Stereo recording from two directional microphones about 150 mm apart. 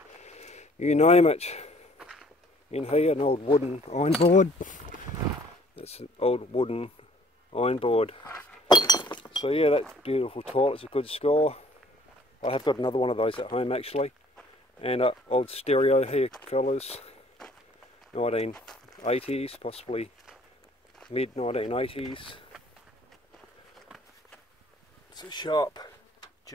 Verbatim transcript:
you name it. In here, an old wooden iron board. That's an old wooden iron board. So yeah, that beautiful toilet's a good score. I have got another one of those at home actually. And an old stereo here, fellas. nineteen eighties, possibly mid nineteen eighties. It's a sharp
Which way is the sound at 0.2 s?
50° left (ahead or behind).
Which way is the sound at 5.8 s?
45° left (ahead or behind).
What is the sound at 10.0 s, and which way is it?
Speech, 40° left (ahead or behind).